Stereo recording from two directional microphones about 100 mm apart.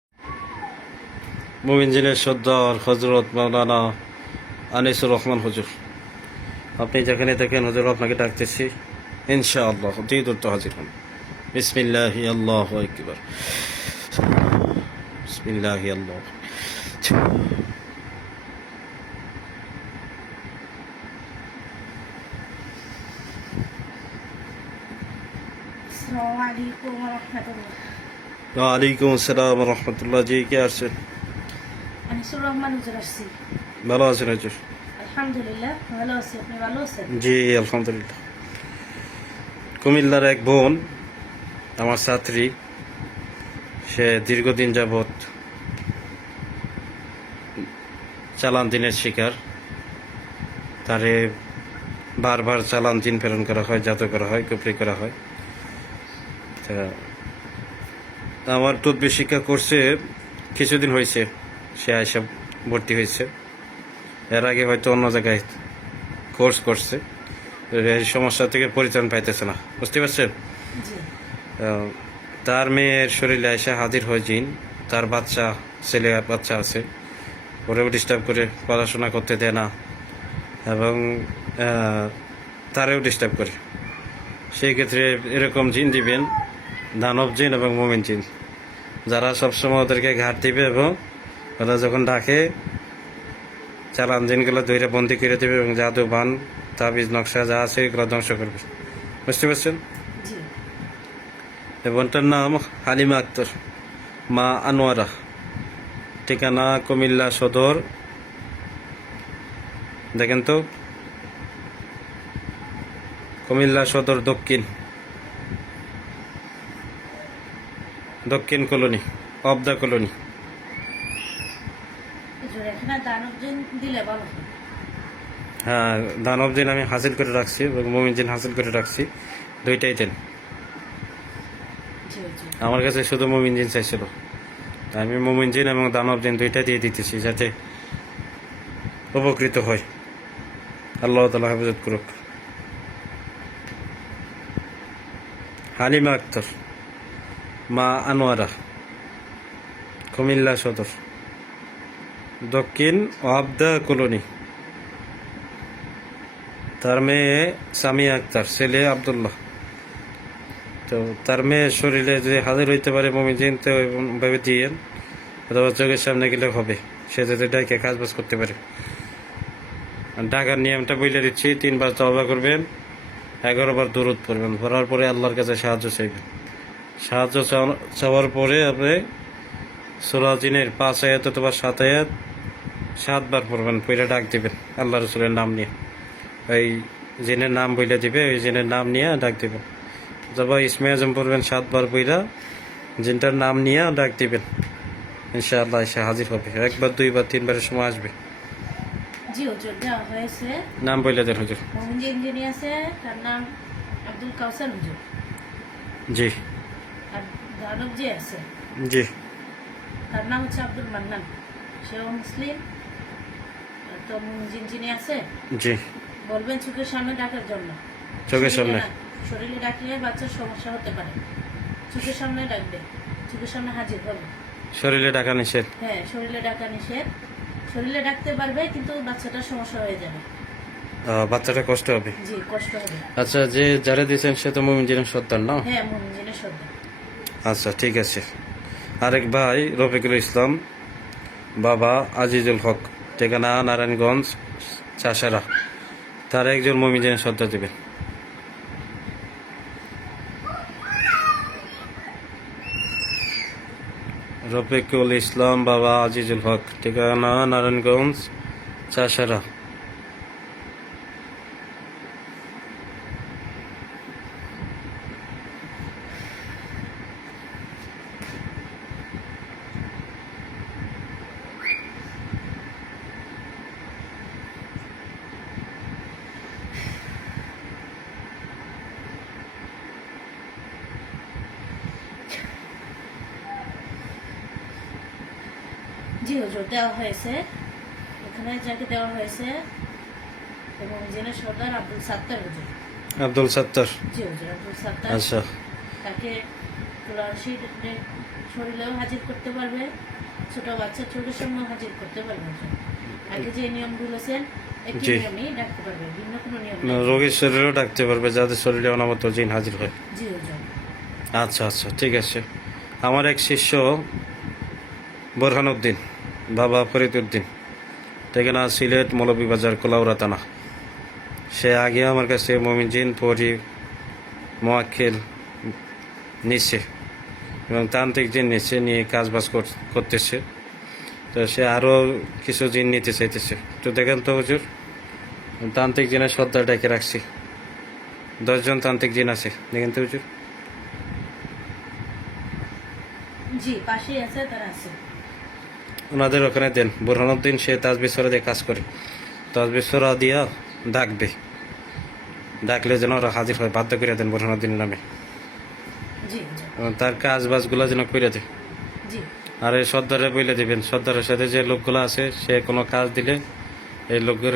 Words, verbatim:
মুমিনজিনের সর্দার হযরত মাওলানা আনিসুর রহমান হুজুর, আপনি যেখানে থাকেন হুজুর আপনাকে ডাকতেছি, ইনশাআল্লাহ অতি দ্রুত হাজির হন। বিসমিল্লাহি আল্লাহু আকবার, বিসমিল্লাহি আল্লাহ। আসসালামু আলাইকুম ওয়া রাহমাতুল্লাহ। ওয়া আলাইকুম আসসালাম ওয়া রাহমাতুল্লাহ। জি, কে আসছেন? আনিসুর রহমান হুজুর আসছি। ভালো আছেন হুজুর? আলহামদুলিল্লাহ ভালো আছি, আপনি ভালো আছেন? জি আলহামদুলিল্লাহ। কুমিল্লার এক বোন আমার ছাত্রী, সে দীর্ঘদিন যাবৎ চালান দিনের শিকার। তারে বারবার চালান দিন প্রেরণ করা হয়, জাত করা হয়, কুফরি করা হয়। তা আমার তদবির শিক্ষা করছে কিছুদিন হয়েছে, সে আয়সা ভর্তি হয়েছে। এর আগে হয়তো অন্য জায়গায় কোর্স করছে, এই সমস্যা থেকে পরিত্রাণ পাইতেছে না, বুঝতে পারছেন? তার মেয়ের শরীরে আয়সা হাজির হয় জিন, তার বাচ্চা ছেলে বাচ্চা আছে, ওরেও ডিস্টার্ব করে, পড়াশোনা করতে দেয় না এবং তারেও ডিস্টার্ব করে। সেই ক্ষেত্রে এরকম জিন দিবেন, দানব জিন এবং মুমিন জিন, যারা সবসময় ওদেরকে ঘাট দিবে এবং ওরা যখন ডাকে চালান জিনগুলো ধরে বন্দি করে দেবে এবং জাদু বান তাবিজ নকশা যা আছে এগুলো ধ্বংস করবে, বুঝতে পারছেন? বোনটার নাম হালিমা আক্তার, মা আনোয়ারা, ঠিকানা কুমিল্লা সদর। দেখেন তো, কুমিল্লা সদর দক্ষিণ দক্ষিণ কলোনি, অবদা কলোনি। হ্যাঁ, দানব জিন আমি হাসিল করে রাখছি এবং মুমিন জিন হাসিল করে রাখছি, দুইটাই দেন। আমার কাছে শুধু মুমিন জিন চাইছিল, আমি মুমিন জিন এবং দানব জিন দুইটা দিয়ে দিতেছি যাতে উপকৃত হয়। আল্লাহ তাআলা হেফাজত করুক। হালিমা আক্তার, মা আনোয়ারা, কুমিল্লা সদর দক্ষিণ ওয়াবদা কলোনি। তার মেয়ে সামিয়া আক্তার, ছেলে আব্দুল্লাহ। তো তার মেয়ের শরীরে যদি হাজির হইতে পারে মুমিন জিন, তো ভেবে দিয়েন, অথবা চোখের সামনে গেলে হবে, সে যাতে ডাকে কাজবাজ করতে পারে। ডাকার নিয়মটা বলে দিচ্ছি, তিনবার তওবা করবেন, এগারো বার দুরূদ পড়বেন, পড়ার পরে আল্লাহর কাছে সাহায্য চাইবেন। সাহায্য চাওয়ার পরে আপনি সূরা জিনের পাঁচ আয়াত অথবা সাত আয়াত সাতবার পড়বেন, পড়ে ডাক দিবেন আল্লাহ রাসূলের নাম নিয়ে। ওই জিনের নাম বলে দিবে, ওই জিনের নাম নিয়ে ডাক দিবেন। जब इसमें आजम पढ़বেন সাতবার পড়া जिनটার नाम নিয়ে ডাক দিবেন ইনশাআল্লাহ এসে হাজির হবে একবার দুইবার তিনবারের সময় আসবে জি হুজুর দেওয়া হয়েছে নাম বলে দেন হুজুর মোমিন যিনি আছে তার নাম আব্দুল কাউসার হুজুর জি আর দানব জি আছে জি তার নাম হচ্ছে আব্দুল মান্নান সেও মুসলিম তো মোমিন যিনি আছে জি বলবেন চোখের সামনে ডাকার জন্য চোখের সামনে শরীরে ডাকলে বাচ্চার সমস্যা হতে পারে চোখের সামনে ডাকবে চোখের সামনে হাজির হবে শরীরে ডাকা নিষেধ হ্যাঁ শরীরে ডাকা নিষেধ শরীরে ডাকতে পারবে কিন্তু বাচ্চাটার সমস্যা হয়ে যাবে বাচ্চাটা কষ্ট হবে জি কষ্ট হবে আচ্ছা যে যারা দিয়েছেন সে তো মুমিন জিনের সর্দার না হ্যাঁ মুমিন জিনের সর্দার আচ্ছা ঠিক আছে আরেক ভাই রফিকুল ইসলাম বাবা আজিজুল হক ঠিকানা নারায়ণগঞ্জ চাষারা তারা একজন মুমিন জিনের সর্দার দেবেন রফিকুল ইসলাম বাবা আজিজুল হক ঠিকানা নারায়ণগঞ্জ চাষারা জি হুজুর দেওয়া হয়েছে এখানে যাকে দেওয়া হয়েছে এবং জিনের সর্দার আব্দুল সাত্তার হুজুর আব্দুল সাত্তার জি হুজুর আব্দুল সাত্তার আচ্ছা তাকে কুরআন শরীফে শরীরেও হাজির করতে পারবে ছোট বাচ্চা চোখের সামনে হাজির করতে পারবে আগে যে নিয়মগুলো আছেন একই নিয়মেই ডাকতে পারবে ভিন্ন কোনো নিয়ম না রোগীর শরীরেও ডাকতে পারবে যাদের শরীরে অনামত জিন হাজির হয় জি হুজুর আচ্ছা আচ্ছা ঠিক আছে আমার এক শিষ্য বোরহানউদ্দিন বাবা ফরিদউদ্দিন ঠিকানা সিলেট মৌলভীবাজার কোলাউড়া থানা সে আগে আমার কাছে মুমিন জিন পরি মোয়াক্কেল নিচ্ছে এবং তান্ত্রিক জিন নিচ্ছে নিয়ে কাজবাজ করতেছে তো সে আরও কিছু জিন নিতে চাইতেছে তো দেখেন তো হুজুর তান্ত্রিক জিনের সর্দার ডেকে রাখছি দশজন তান্ত্রিক জিন আছে দেখেন তো হুজুর জি পাশেই আছে তারা আছে ওনাদের ওখানে দেন বোরহানউদ্দিন সে তাসবিহ সূরা দিয়ে কাজ করে তাসবিহ সূরা দিয়া ডাকবে ডাকলে যেন ওরা হাজির হয় বাধ্য করে দেন বোরহানউদ্দিনের নামে জি তার কাজ বাজগুলো যেন করে দেয় জি আর এই সর্দারে বলে দিবেন সর্দারের সাথে যে লোকগুলো আছে সে কোনো কাজ দিলে এই লোকগুলো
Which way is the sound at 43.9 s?
20° left (ahead or behind).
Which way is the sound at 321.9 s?
30° left (ahead or behind).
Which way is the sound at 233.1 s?
50° left (ahead or behind).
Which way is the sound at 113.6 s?
20° left (ahead or behind).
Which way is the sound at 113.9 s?
20° left (ahead or behind).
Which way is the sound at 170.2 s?
15° left (ahead or behind).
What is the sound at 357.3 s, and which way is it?
A man's voice, 40° left (ahead or behind).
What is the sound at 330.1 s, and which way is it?
Speech, 35° left (ahead or behind).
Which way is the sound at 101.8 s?
15° left (ahead or behind).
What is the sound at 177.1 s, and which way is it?
A man's voice, 25° left (ahead or behind).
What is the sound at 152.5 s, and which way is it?
A man's voice, 20° left (ahead or behind).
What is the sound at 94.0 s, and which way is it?
Speech, 20° left (ahead or behind).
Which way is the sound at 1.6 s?
Centre (ahead or behind).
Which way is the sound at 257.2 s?
30° left (ahead or behind).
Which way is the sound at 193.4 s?
30° left (ahead or behind).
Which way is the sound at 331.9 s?
35° left (ahead or behind).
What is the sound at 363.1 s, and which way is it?
A man's voice, 50° left (ahead or behind).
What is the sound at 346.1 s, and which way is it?
A man's voice, 45° left (ahead or behind).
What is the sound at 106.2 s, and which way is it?
Speech, 20° left (ahead or behind).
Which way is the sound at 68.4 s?
10° left (ahead or behind).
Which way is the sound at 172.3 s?
50° left (ahead or behind).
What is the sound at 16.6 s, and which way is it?
Vehicle, centre (ahead or behind).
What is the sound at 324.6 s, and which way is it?
Speech, 25° left (ahead or behind).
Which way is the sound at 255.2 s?
35° left (ahead or behind).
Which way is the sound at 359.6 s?
30° left (ahead or behind).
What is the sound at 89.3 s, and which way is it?
Speech, 45° left (ahead or behind).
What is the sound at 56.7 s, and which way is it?
A man's voice, 15° left (ahead or behind).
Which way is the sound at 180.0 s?
30° left (ahead or behind).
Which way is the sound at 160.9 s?
20° left (ahead or behind).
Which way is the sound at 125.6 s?
20° left (ahead or behind).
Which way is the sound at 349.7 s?
40° left (ahead or behind).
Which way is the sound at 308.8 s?
30° left (ahead or behind).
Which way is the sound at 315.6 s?
30° left (ahead or behind).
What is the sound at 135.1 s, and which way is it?
Speech, 15° left (ahead or behind).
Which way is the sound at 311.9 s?
40° left (ahead or behind).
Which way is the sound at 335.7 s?
55° left (ahead or behind).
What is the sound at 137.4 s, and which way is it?
A man's voice, 15° left (ahead or behind).